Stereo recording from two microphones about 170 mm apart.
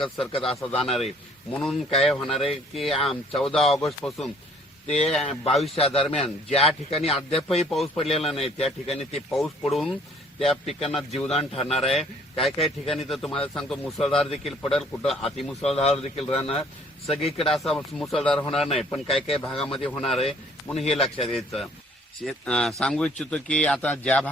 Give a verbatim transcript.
सरकत असा जाणार आहे. म्हणून काय होणार आहे की चौदा ऑगस्ट पासून ते बावीसच्या दरम्यान ज्या ठिकाणी अद्यापही पाऊस पडलेला नाही त्या ठिकाणी ते पाऊस पडून त्या पिकांना जीवदान ठरणार आहे. काय काय ठिकाणी तर तुम्हाला सांगतो मुसळधार देखील पडेल, कुठं अतिमुसळधार देखील राहणार. सगळीकडे असा मुसळधार होणार नाही पण काय काय भागामध्ये होणार आहे म्हणून हे लक्षात घ्यायचं. सांगू इच्छितो की आता ज्या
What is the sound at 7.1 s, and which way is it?
Speech, centre (ahead or behind).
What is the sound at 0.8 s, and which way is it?
Speech, centre (ahead or behind).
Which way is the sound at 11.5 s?
35° left (ahead or behind).